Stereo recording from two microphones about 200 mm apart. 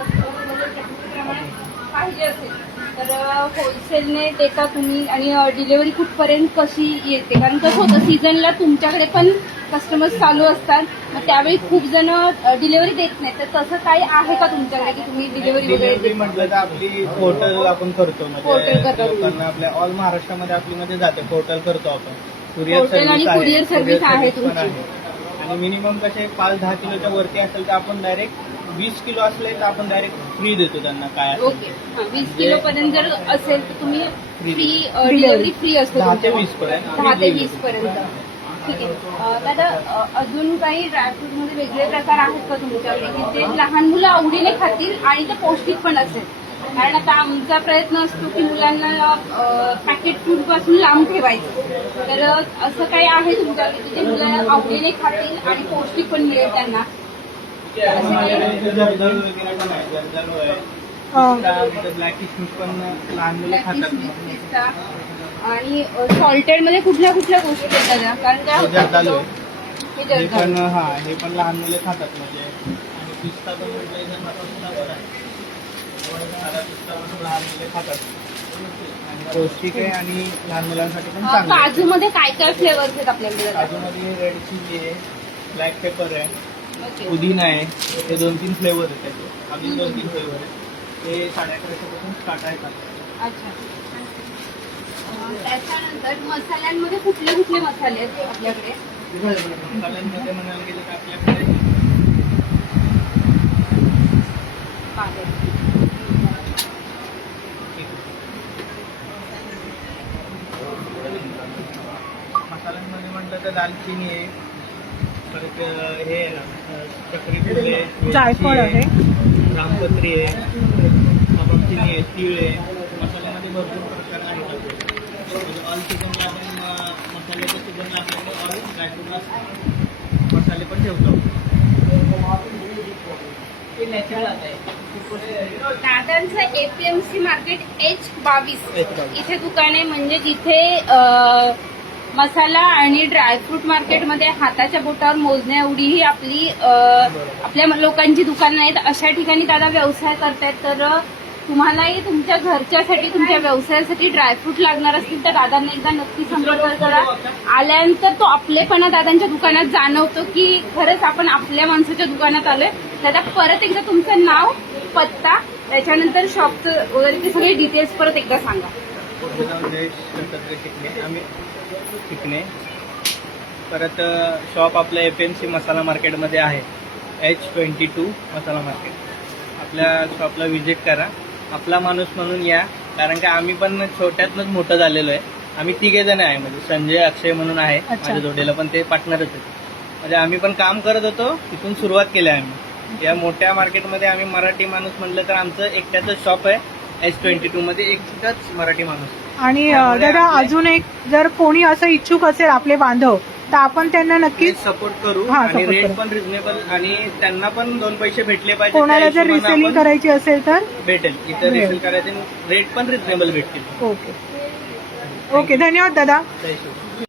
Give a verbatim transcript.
पाहिजे असेल तर होलसेलने देता तुम्ही आणि डिलिव्हरी कुठपर्यंत कशी येते? कारण कसं होतं सीझनला तुमच्याकडे पण कस्टमर्स चालू असतात, मग त्यावेळी खूप जण डिलिव्हरी देत नाही, तर तसं काही आहे का तुमच्याकडे की तुम्ही डिलिव्हरी वगैरे म्हटलं तर आपली पोर्टल आपण करतो, म्हणजे लोकांना आपल्या ऑल महाराष्ट्रामध्ये आपली मध्ये जाते, पोर्टल करतो आपण, कुरिअर आणि कुरिअर सर्व्हिस आहे तुमची. आणि मिनिमम कसे पाच दहा किलोच्या वरती असेल तर आपण डायरेक्ट वीस किलो असले तर आपण डायरेक्ट फ्री देतो त्यांना. काय ओके, वीस किलो पर्यंत जर असेल तर तुम्ही फ्री डिलिव्हरी फ्री असतो दहा ते वीस पर्यंत दहा ते वीस पर्यंत ठीक आहे. दादा अजून काही ड्रायफ्रूट मध्ये वेगळे प्रकार आहेत का तुमच्याकडे की ते लहान मुलं आवडीने खातील आणि ते पौष्टिक पण असेल? कारण आता आमचा प्रयत्न असतो की मुलांना पॅकेट फूड पासून लांब ठेवायचं, तर असं काही आहे तुमच्याकडे की ते मुलं आवडीने खातील आणि पौष्टिक पण मिळेल त्यांना? ब्लॅक किशमिश पण लहान मुलं खातात. आणि सॉल्टेड मध्ये कुठल्या कुठल्या गोष्टी येतात? कारण काय पण हा हे पण लहान मुले खातात, म्हणजे आणि पिस्ता पण लहान मुले खातात, पौष्टिक आहे आणि लहान मुलांसाठी पण चांगलं. काजू मध्ये काय काय फ्लेवर्स आहेत आपल्याकडे? काजू मध्ये रेड चिली आहे, ब्लॅक पेपर आहे, पुदिना आहे, हे दोन तीन फ्लेवर आहेत त्याचे, अजून दोन तीन फ्लेवर आहेत, ते साडे अकराशे पासून स्टार्ट आहेत. अच्छा, त्याच्यानंतर मसाल्यांमध्ये कुठले कुठले मसाले आहेत आपल्याकडे? मसाल्यांमध्ये म्हणायला गेलं तर आपल्याकडे मसाल्यांमध्ये म्हटलं तर दालचिनी आहे, परत हे चक्री फुले, जायफळ आहे, रामपत्री आहे, कबाबचिनी आहे, तीळ आहे. मसाल्यामध्ये भरपूर प्रकार आहेत. ऑल सीझनला आपण मसाल्याच्या सीझनला आपल्याकडे ऑल ड्रायफ्रूट मसाले पण ठेवतो. ते नॅचरल आहे. दादांचं एपीएमसी मार्केट एच बावीस इथे दुकान आहे, म्हणजे जिथे मसाला आणि ड्रायफ्रूट मार्केटमध्ये हाताच्या बोटावर मोजण्या एवढीही आपली आपल्या लोकांची दुकानं आहेत, अशा ठिकाणी दादा व्यवसाय करतायत. तर तुम्हालाही तुमच्या घरच्यासाठी तुमच्या व्यवसायासाठी ड्रायफ्रूट लागणार असतील तर दादांना एकदा नक्की संपर्क करा. आल्यानंतर तो आपलेपणा दादांच्या दुकानात जाणवतो की खरंच आपण आपल्या माणसाच्या दुकानात आलोय. दादा परत एकदा तुमचं नाव, पत्ता, त्याच्यानंतर शॉपचं वगैरे ते सगळे डिटेल्स परत एकदा सांगा. शिकणे परत शॉप आपल्या एपीएमसी मसाला मार्केटमध्ये आहे, एच ट्वेंटी टू मसाला मार्केट. आपल्या शॉपला व्हिजिट करा, आपला माणूस म्हणून या, कारण का आम्ही पण छोट्यातनंच मोठं झालेलो आहे. आम्ही तिघे जण आहे, म्हणजे संजय अक्षय म्हणून आहे माझ्या जोडीला, पण ते पार्टनरच आहेत. म्हणजे आम्ही पण काम करत होतो, तिथून सुरुवात केली आम्ही. या मोठ्या मार्केटमध्ये आम्ही मराठी माणूस म्हटलं तर आमचं एकट्याचं शॉप आहे एच ट्वेंटी टू मध्ये, एकटाच मराठी माणूस. आणि दादा अजून एक, जर कोणी असं इच्छुक असेल आपले बांधव तर आपण त्यांना नक्कीच सपोर्ट करू आणि रेट पण रिझनेबल, आणि त्यांना पण दोन पैसे भेटले पाहिजे. कोणाला जर रिसेलिंग करायची असेल तर भेटेल, इथे रिसेल करायचे, रेट पण रिझनेबल भेटतील. ओके ओके, धन्यवाद दादा.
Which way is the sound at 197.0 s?
20° left (ahead or behind).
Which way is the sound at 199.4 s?
5° left (ahead or behind).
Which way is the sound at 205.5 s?
15° left (ahead or behind).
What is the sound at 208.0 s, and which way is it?
Speech, 20° left (ahead or behind).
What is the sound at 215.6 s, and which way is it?
Speech, centre (ahead or behind).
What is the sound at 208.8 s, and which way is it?
Speech, centre (ahead or behind).